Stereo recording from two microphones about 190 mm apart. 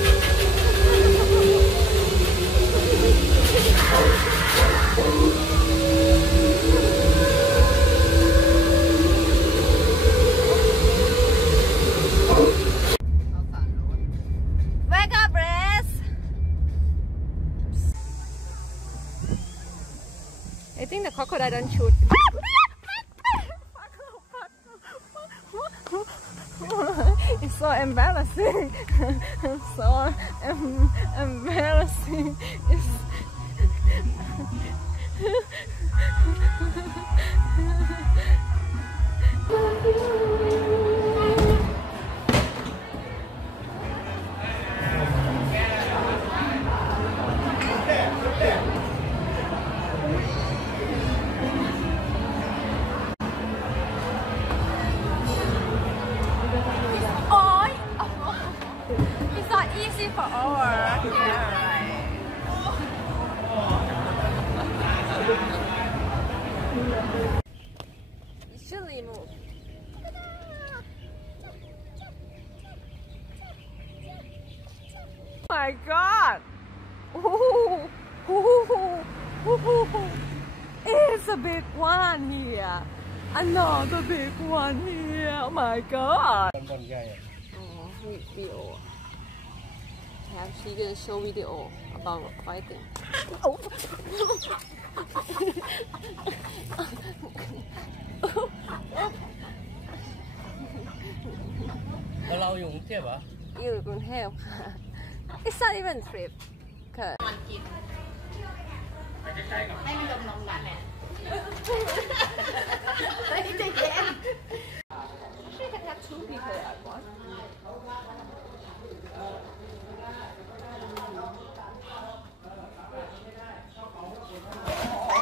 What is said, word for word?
I think the crocodile don't shoot. It's so embarrassing. So em embarrassing. It's for our yeah. It should move. Oh my God! Ooh, ooh, ooh, ooh. It's a big one here. Another big one here. Oh my God! Oh, video. Yeah, she's gonna show video about fighting. Oh.เราอยู่กรุงเทพเหรออยู่กรุงเทพค่ะ It's not even trip ค่ะมันกินให้มันดมนมกันแหละไม่ได้แย่She can have two people at once.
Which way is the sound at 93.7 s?
40° left (ahead or behind).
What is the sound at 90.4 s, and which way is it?
Speech, 25° left (ahead or behind).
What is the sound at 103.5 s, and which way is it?
Speech, 15° left (ahead or behind).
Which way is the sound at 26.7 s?
15° left (ahead or behind).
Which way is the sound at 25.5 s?
20° left (ahead or behind).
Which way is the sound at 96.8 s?
20° left (ahead or behind).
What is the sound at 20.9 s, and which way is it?
Speech, 5° left (ahead or behind).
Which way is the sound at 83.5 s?
15° left (ahead or behind).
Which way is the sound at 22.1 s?
Centre (ahead or behind).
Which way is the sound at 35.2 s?
5° left (ahead or behind).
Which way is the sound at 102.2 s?
45° right (ahead or behind).